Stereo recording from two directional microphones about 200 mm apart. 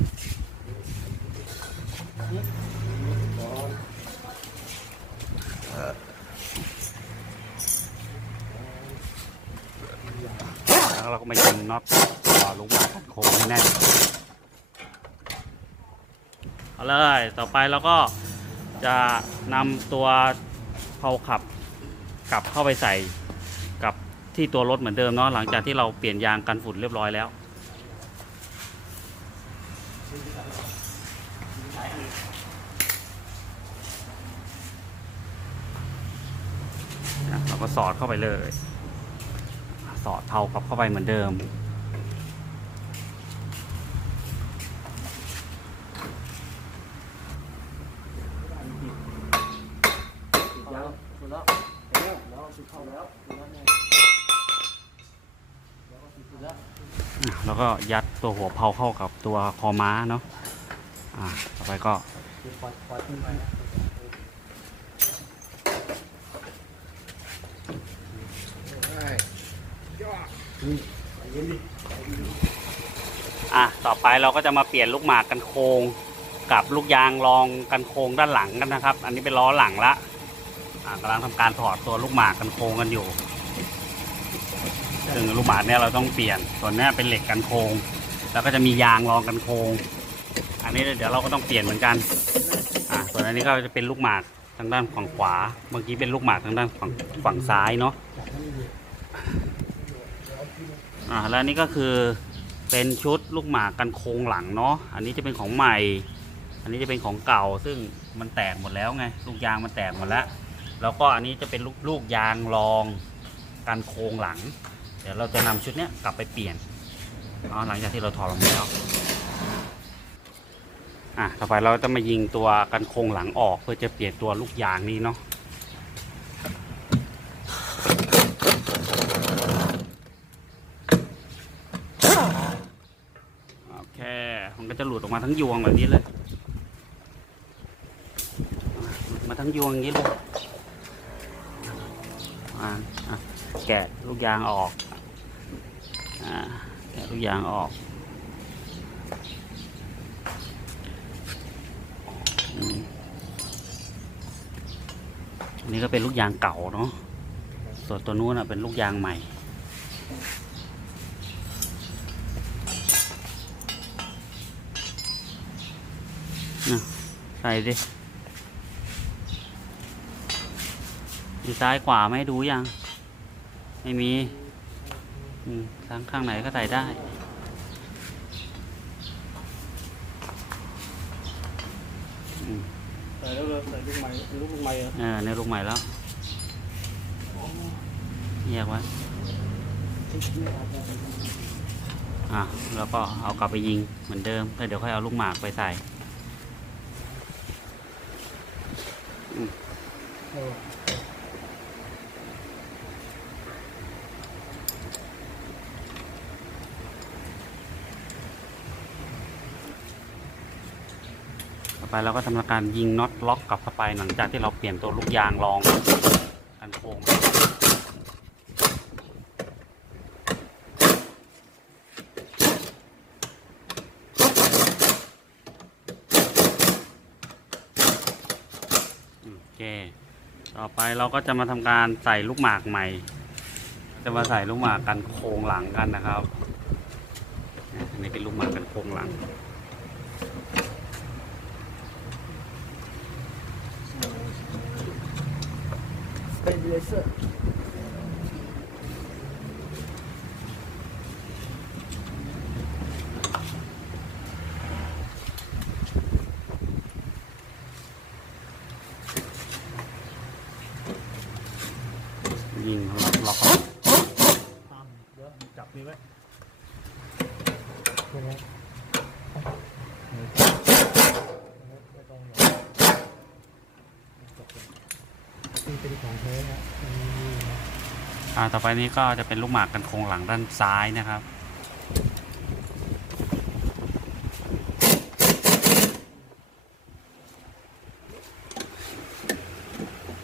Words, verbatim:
แล้วเราก็มายิงน็อตต่อลูกบาศก์โค้งให้แน่นเอาเลยต่อไปเราก็จะนำตัวเพลาขับกลับเข้าไปใส่กับที่ตัวรถเหมือนเดิมเนาะหลังจากที่เราเปลี่ยนยางกันฝุ่นเรียบร้อยแล้วเราก็สอดเข้าไปเลยสอดเพลากลับเข้าไปเหมือนเดิมแล้วก็ยัดตัวหัวเพลาเข้ากับตัวคอม้าเนาะอ่าต่อไปก็อ่ะต่อไปเราก็จะมาเปลี่ยนลูกหมากกันโค้งกับลูกยางรองกันโค้งด้านหลังกันนะครับอันนี้เป็นล้อหลังละอ่ากำลังทำการถอดตัวลูกหมากกันโค้งกันอยู่ซึ่งลูกหมากเนี่ยเราต้องเปลี่ยนส่วนนี้เป็นเหล็กกันโค้งแล้วก็จะมียางรองกันโค้งอันนี้เดี๋ยวเราก็ต้องเปลี่ยนเหมือนกันอ่าส่วนอันนี้ก็จะเป็นลูกหมากทางด้านฝั่งขวาเมื่อกี้เป็นลูกหมากทางด้านฝั่งฝั่งซ้ายเนาะอ่าแล้วนี่ก็คือเป็นชุดลูกหมากกันโค้งหลังเนาะอันนี้จะเป็นของใหม่อันนี้จะเป็นของเก่าซึ่งมันแตกหมดแล้วไงลูกยางมันแตกหมดแล้วแล้วก็อันนี้จะเป็นลูกลูกยางรองกันโค้งหลังเดี๋ยวเราจะนำชุดนี้กลับไปเปลี่ยนเนาะหลังจากที่เราถอดออกมาแล้วอ่ะต่อไปเราจะมายิงตัวกันโค้งหลังออกเพื่อจะเปลี่ยนตัวลูกยางนี้เนาะโอเคมันก็จะหลุดออกมาทั้งยวงแบบนี้เลยหลุดมาทั้งยวงอย่างนี้เลยอ่ะแกะลูกยางออกอ่าแกะลูกยางออกอันนี้ก็เป็นลูกยางเก่าเนาะส่วนตัวนู้นเป็นลูกยางใหม่ใส่ดิอยู่ซ้ายขวาไม่ดูยังไม่มีทั้งข้างไหนก็ใส่ได้ใส่แล้วเลยใส่ลูกใหม่ลูกใหม่เออในลูกใหม่แล้วแยกไว้อ่ะแล้วก็เอากลับไปยิงเหมือนเดิมแล้วเดี๋ยวค่อยเอาลูกหมากไปใส่ไปเราก็ทำการยิงน็อตล็อกกลับเข้าไปหลังจากที่เราเปลี่ยนตัวลูกยางรองกันโค้งโอเคต่อไปเราก็จะมาทำการใส่ลูกหมากใหม่จะมาใส่ลูกหมากกันโค้งหลังกันนะครับอันนี้เป็นลูกหมากกันโค้งหลังเป็นเลเซอร์ยิงล็อกล็อกเดี๋ยวจับนี่ไว้เป็นของแท้ครับอ่าต่อไปนี้ก็จะเป็นลูกหมากกันโค้งหลังด้านซ้ายนะครับ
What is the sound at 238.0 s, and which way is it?
Speech, centre (ahead or behind).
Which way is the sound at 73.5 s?
5° right (ahead or behind).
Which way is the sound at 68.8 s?
50° right (ahead or behind).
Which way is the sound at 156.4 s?
Centre (ahead or behind).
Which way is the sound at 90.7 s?
Centre (ahead or behind).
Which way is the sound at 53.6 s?
35° right (ahead or behind).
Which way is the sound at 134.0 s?
Centre (ahead or behind).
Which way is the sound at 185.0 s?
5° right (ahead or behind).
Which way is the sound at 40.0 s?
10° right (ahead or behind).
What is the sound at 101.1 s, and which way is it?
Speech, 5° right (ahead or behind).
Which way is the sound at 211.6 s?
10° right (ahead or behind).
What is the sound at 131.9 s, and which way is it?
Zipper, centre (ahead or behind).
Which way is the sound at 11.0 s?
15° right (ahead or behind).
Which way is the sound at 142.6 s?
15° left (ahead or behind).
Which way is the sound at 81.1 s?
Centre (ahead or behind).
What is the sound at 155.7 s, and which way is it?
Speech, 5° left (ahead or behind).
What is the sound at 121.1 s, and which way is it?
Speech, 5° right (ahead or behind).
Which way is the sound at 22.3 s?
5° left (ahead or behind).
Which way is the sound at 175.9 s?
Centre (ahead or behind).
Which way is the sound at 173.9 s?
Centre (ahead or behind).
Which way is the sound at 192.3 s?
5° right (ahead or behind).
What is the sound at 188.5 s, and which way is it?
Speech, 5° right (ahead or behind).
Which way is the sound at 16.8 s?
5° right (ahead or behind).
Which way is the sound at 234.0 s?
10° right (ahead or behind).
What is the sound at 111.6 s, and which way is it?
Speech, centre (ahead or behind).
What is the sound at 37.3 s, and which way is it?
Speech, 5° right (ahead or behind).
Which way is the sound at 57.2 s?
Centre (ahead or behind).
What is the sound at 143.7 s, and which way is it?
Speech, 15° left (ahead or behind).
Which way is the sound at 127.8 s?
10° left (ahead or behind).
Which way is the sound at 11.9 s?
15° left (ahead or behind).